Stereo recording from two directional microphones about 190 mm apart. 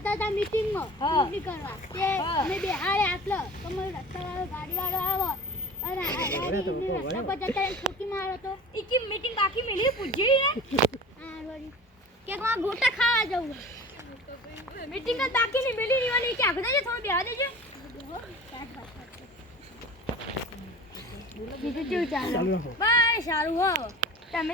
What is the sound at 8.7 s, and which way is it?
Speech, 20° left (ahead or behind).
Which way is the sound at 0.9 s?
20° left (ahead or behind).